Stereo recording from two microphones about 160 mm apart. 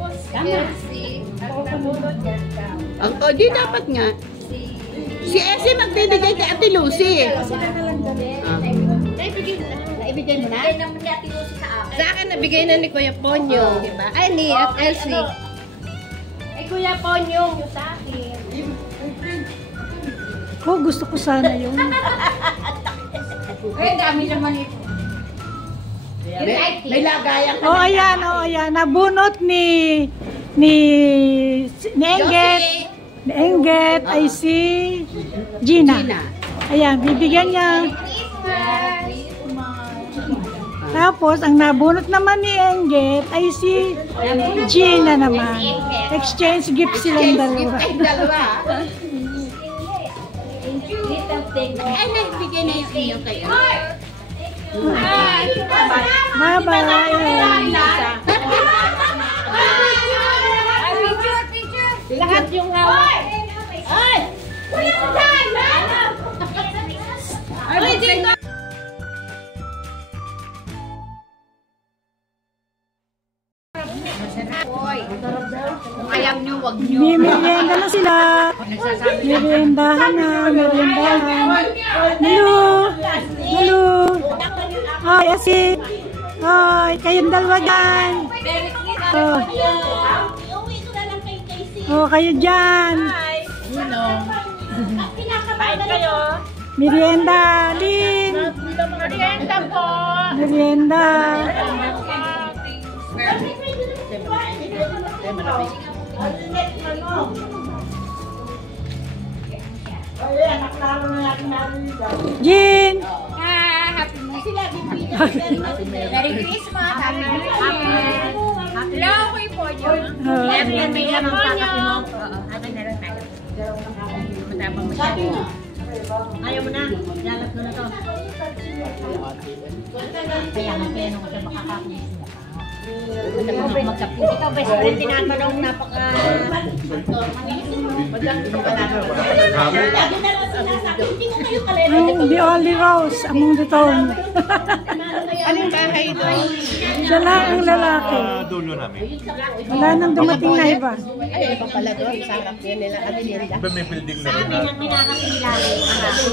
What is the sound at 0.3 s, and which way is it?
Music, 50° right (ahead or behind).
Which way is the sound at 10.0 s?
60° left (ahead or behind).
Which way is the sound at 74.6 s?
5° left (ahead or behind).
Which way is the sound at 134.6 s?
60° left (ahead or behind).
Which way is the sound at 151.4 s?
55° left (ahead or behind).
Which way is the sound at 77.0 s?
10° right (ahead or behind).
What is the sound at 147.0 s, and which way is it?
A woman's voice, 10° right (ahead or behind).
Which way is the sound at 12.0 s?
75° right (ahead or behind).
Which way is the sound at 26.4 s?
60° left (ahead or behind).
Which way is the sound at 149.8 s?
15° right (ahead or behind).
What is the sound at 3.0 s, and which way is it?
A woman's voice, 75° left (ahead or behind).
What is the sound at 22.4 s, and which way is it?
Music, 10° left (ahead or behind).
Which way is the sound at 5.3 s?
75° left (ahead or behind).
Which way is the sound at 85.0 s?
10° right (ahead or behind).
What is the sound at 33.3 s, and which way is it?
A woman's voice, 10° left (ahead or behind).